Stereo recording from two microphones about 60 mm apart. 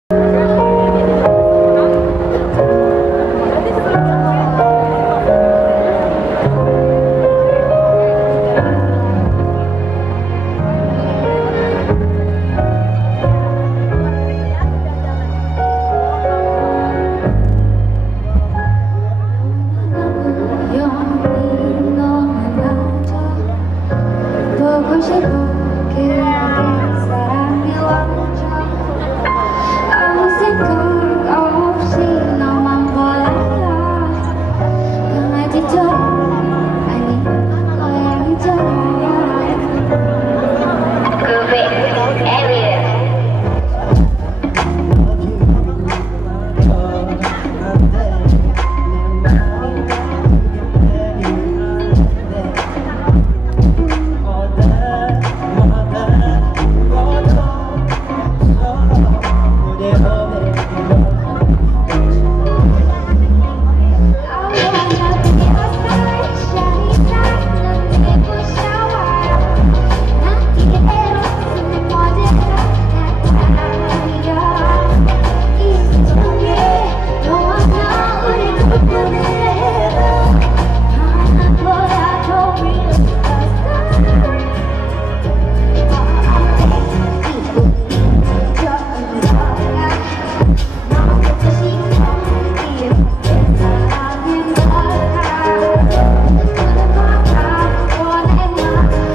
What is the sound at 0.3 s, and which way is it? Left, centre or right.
Music, left.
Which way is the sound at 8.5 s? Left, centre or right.
Left.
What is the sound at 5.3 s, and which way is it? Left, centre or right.
Music, centre.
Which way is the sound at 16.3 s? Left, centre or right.
Left.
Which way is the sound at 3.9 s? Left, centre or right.
Left.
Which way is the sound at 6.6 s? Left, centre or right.
Left.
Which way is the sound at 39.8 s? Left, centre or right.
Centre.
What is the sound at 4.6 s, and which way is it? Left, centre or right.
Music, left.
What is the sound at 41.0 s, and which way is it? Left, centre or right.
Vehicle, left.